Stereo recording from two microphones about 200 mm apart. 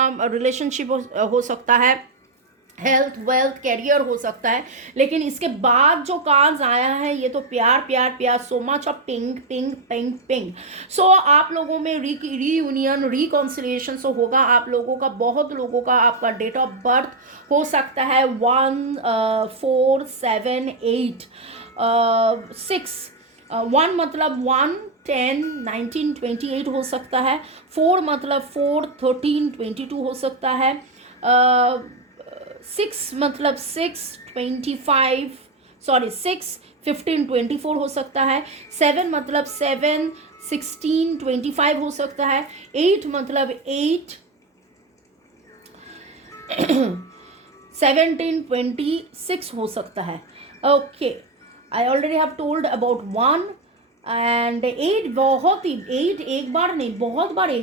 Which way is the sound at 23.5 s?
30° right (ahead or behind).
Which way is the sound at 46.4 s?
35° right (ahead or behind).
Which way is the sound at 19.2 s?
30° right (ahead or behind).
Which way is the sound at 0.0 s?
40° right (ahead or behind).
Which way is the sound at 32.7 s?
30° right (ahead or behind).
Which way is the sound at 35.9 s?
30° right (ahead or behind).